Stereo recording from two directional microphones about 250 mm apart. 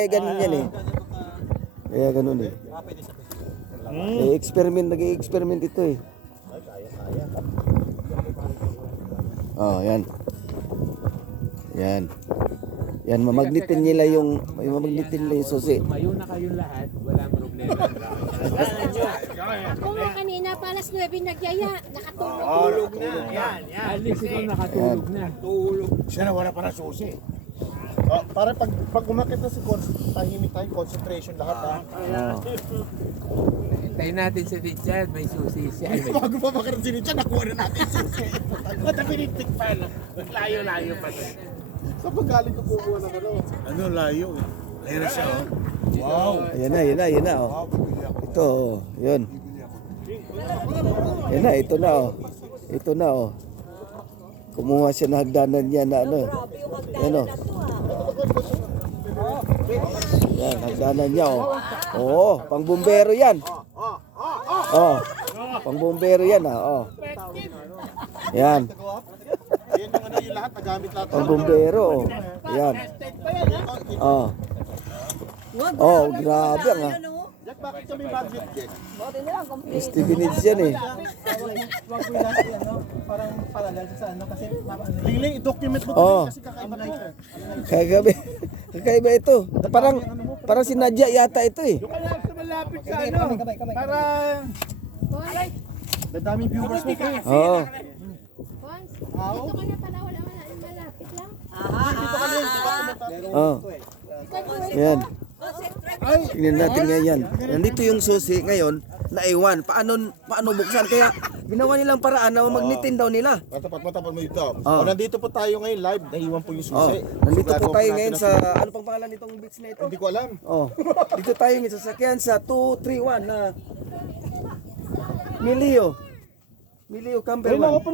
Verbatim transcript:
ganun yan eh. Kaya ganun eh. Eh, experiment, nag-i-experiment ito eh. Kaya, kaya. Oh, yan. Yan. Yan, mamagnitin nila yung, mamagnitin nila yung susi. Tumayo na kayong lahat, walang problema. Ako nga kanina, palas nuwebe nagyaya, nakatulog na. Yan, yan. At least ikaw nakatulog na. Tulog. Siya na wala para susi. Uh, para pag, pag umakit na si Cons, tahimik tayo, concentration lahat ha. Hintayin natin si Richard, may susi siya. Bago pa makaroon si Richard, nakuha na natin susi. Matapinitik pa na. Layo-layo pa na. Saan ba galing ka po na ano? Ano, layo eh. Layo na siya oh. Wow! Ayan na, ayan na, ayan na oh. Ito oh, yun. Ayan na, ito na oh. Ito na oh. Kumuha siya na hagdanan niya na ano. Ayan oh. Yan, hagdanan niya oh. Oo, pang bumbero yan. Oh, pang bumbero yan ah. Oh. Yan. Yan yung ano yung lahat, nagamit lahat. Pang bumbero oh. Yan. Oh. Oh, grabe ang ah. Jack, bakit kami budget, Jack? Stevenage yan eh. Wag po lang ano, parang paralel sa ano kasi Liling, i-document mo oh. Kasi kakaiba na ito. Kagabi. Kakaiba ito. Parang parang si Nadia yata ito eh. Yung kaya sa malapit sa ano. Para dadaming viewers mo eh. Oo. Dito ka na pala, wala wala malapit lang. Aha. Dito ka na. Oh. Yan. Tingnan natin ngayon. Nandito yung susi ngayon, naiwan. Paano paano buksan? Kaya ginawa nilang paraan na magnitin daw nila. Matapat matapat mo ito. Oh. O, nandito po tayo ngayon live, naiwan po yung susi. Oh. Nandito po tayo ngayon sa, ano pang pangalan nitong beach na ito? Hindi ko alam. Oh. Dito tayo ngayon sa sakyan sa two three one na Milio. Milio Camberman.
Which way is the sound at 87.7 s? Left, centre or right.
Left.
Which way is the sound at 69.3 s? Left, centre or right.
Centre.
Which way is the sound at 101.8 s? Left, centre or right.
Left.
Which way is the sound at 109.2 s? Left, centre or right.
Left.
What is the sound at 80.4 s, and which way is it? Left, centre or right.
Speech, left.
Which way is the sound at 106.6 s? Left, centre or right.
Left.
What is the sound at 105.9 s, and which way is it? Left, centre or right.
Speech, left.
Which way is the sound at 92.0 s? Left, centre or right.
Right.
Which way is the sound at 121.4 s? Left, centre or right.
Left.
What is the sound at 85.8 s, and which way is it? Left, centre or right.
Speech, left.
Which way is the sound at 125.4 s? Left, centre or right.
Left.